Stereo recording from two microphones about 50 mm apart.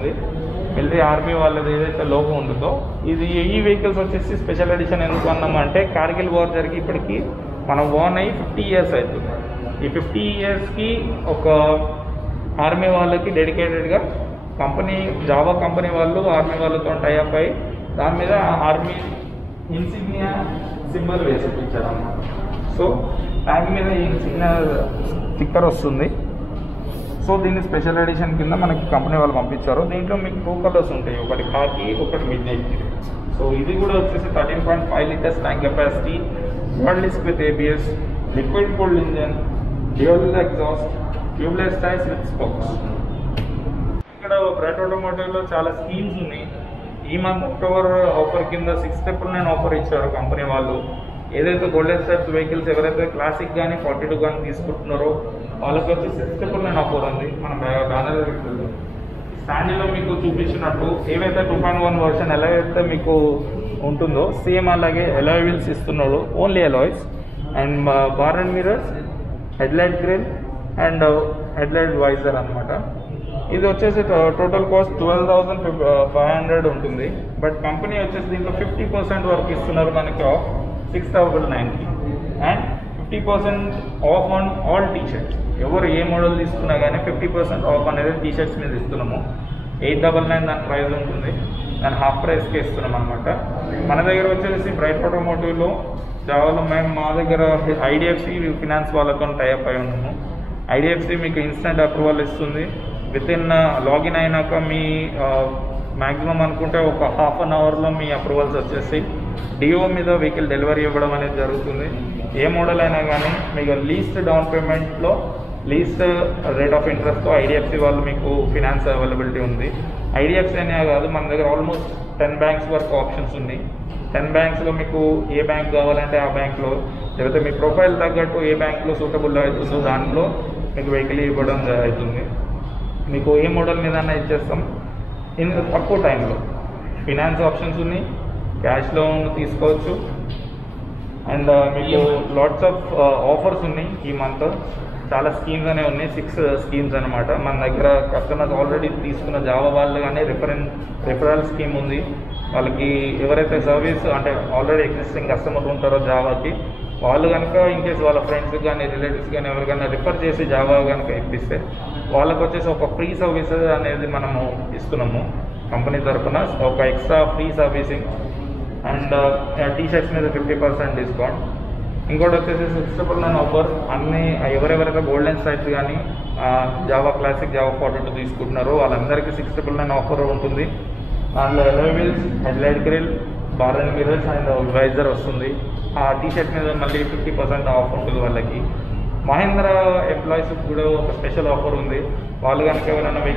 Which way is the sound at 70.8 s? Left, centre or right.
Left.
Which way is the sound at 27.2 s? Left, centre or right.
Left.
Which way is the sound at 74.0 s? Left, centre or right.
Left.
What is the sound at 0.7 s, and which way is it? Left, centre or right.
A man's voice, centre.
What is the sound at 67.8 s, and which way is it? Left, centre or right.
A man's voice, left.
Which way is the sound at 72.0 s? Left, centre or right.
Left.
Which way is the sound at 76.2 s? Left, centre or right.
Left.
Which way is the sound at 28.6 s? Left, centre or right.
Left.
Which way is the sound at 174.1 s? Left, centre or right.
Centre.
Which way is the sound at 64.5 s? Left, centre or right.
Left.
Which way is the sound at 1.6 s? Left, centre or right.
Right.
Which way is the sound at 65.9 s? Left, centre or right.
Left.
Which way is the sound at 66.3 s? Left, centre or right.
Left.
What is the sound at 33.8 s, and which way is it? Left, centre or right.
A man's voice, centre.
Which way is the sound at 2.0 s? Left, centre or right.
Centre.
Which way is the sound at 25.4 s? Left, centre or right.
Left.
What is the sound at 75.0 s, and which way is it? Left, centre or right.
A man's voice, left.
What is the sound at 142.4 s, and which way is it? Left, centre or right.
A man's voice, centre.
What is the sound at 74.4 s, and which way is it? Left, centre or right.
Mantra, left.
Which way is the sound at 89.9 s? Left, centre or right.
Centre.